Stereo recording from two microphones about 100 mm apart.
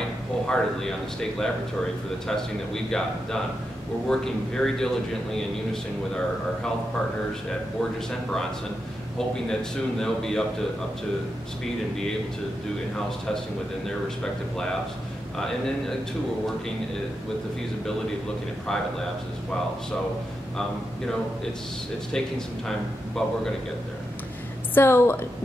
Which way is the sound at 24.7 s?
20° left (ahead or behind).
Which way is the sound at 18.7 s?
5° left (ahead or behind).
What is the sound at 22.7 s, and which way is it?
A man's voice, 5° left (ahead or behind).